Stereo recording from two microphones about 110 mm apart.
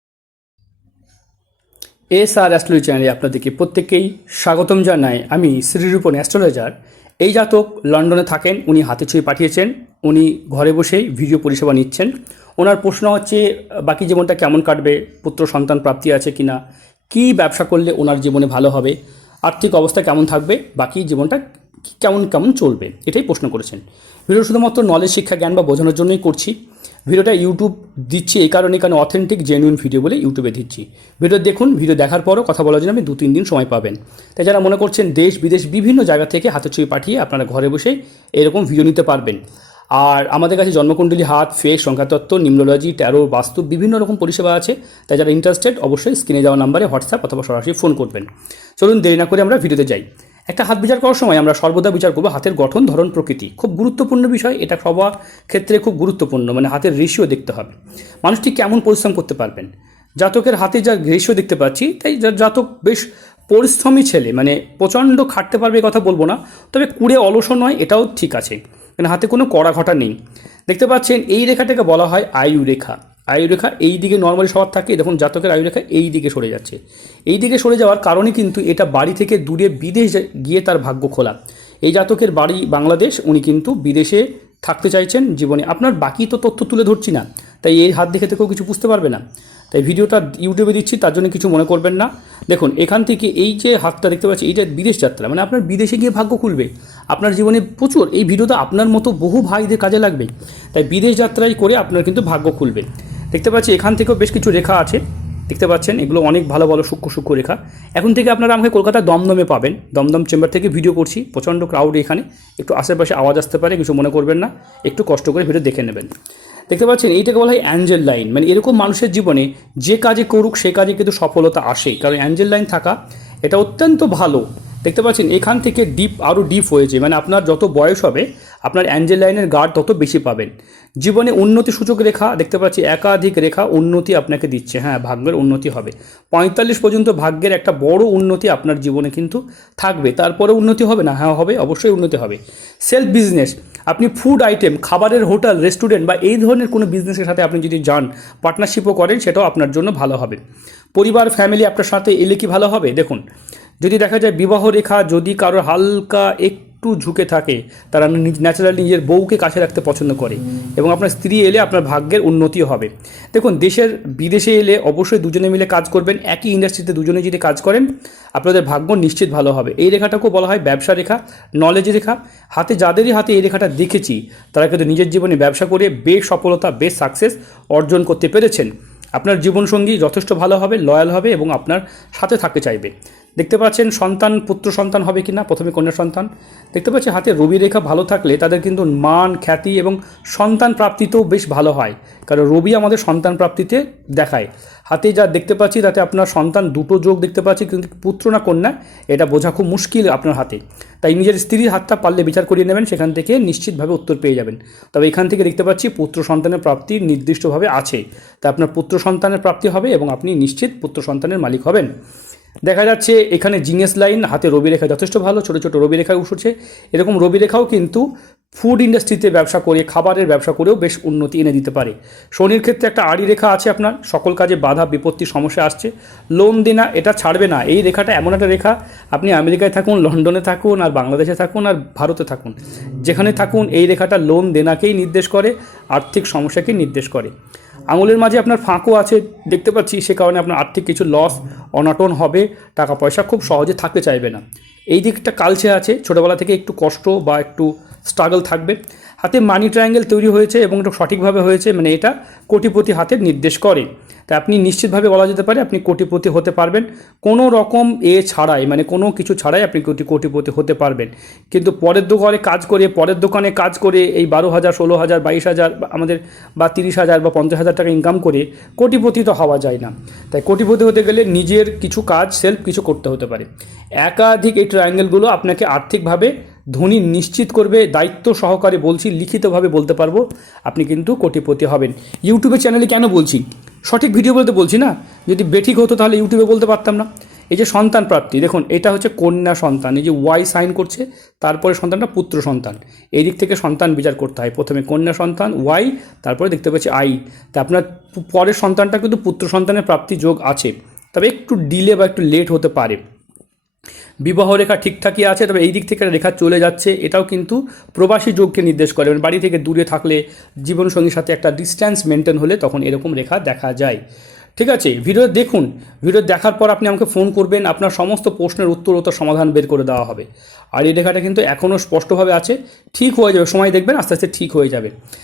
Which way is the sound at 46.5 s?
35° left (ahead or behind).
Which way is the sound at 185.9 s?
40° left (ahead or behind).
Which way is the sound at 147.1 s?
35° left (ahead or behind).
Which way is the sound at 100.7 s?
55° left (ahead or behind).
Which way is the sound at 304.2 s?
20° left (ahead or behind).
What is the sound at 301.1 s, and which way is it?
Speech, 30° left (ahead or behind).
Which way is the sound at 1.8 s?
25° left (ahead or behind).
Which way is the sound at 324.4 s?
40° left (ahead or behind).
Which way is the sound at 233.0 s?
25° left (ahead or behind).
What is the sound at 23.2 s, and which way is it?
Speech, 35° left (ahead or behind).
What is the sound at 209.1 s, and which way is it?
Speech, 30° left (ahead or behind).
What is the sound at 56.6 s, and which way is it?
Speech, 30° left (ahead or behind).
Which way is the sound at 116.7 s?
40° left (ahead or behind).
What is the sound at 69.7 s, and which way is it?
Speech, 30° left (ahead or behind).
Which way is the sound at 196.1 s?
30° left (ahead or behind).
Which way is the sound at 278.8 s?
35° left (ahead or behind).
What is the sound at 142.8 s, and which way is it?
Speech, 30° left (ahead or behind).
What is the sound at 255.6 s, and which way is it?
Speech, 30° left (ahead or behind).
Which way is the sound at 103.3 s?
30° left (ahead or behind).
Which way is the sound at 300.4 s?
40° left (ahead or behind).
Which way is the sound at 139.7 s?
30° left (ahead or behind).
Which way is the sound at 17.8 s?
45° left (ahead or behind).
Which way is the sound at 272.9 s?
50° left (ahead or behind).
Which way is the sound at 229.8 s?
10° left (ahead or behind).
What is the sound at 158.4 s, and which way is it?
Speech, 30° left (ahead or behind).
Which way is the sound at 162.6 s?
25° left (ahead or behind).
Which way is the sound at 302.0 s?
30° left (ahead or behind).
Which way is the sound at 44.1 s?
45° left (ahead or behind).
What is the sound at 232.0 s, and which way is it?
Speech, 30° left (ahead or behind).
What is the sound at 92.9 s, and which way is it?
Speech, 50° left (ahead or behind).